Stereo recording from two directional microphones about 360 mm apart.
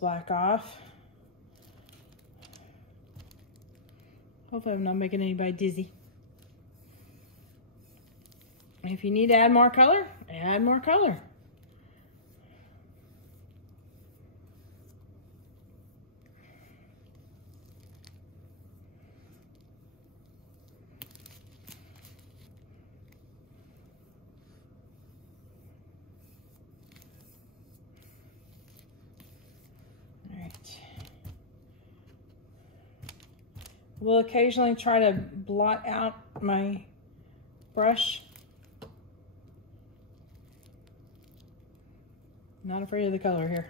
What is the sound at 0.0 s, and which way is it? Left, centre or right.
Speech, centre.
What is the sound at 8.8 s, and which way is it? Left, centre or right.
A woman's voice, centre.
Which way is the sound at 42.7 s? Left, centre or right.
Centre.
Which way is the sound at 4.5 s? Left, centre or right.
Centre.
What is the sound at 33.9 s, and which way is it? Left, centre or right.
A man's voice, centre.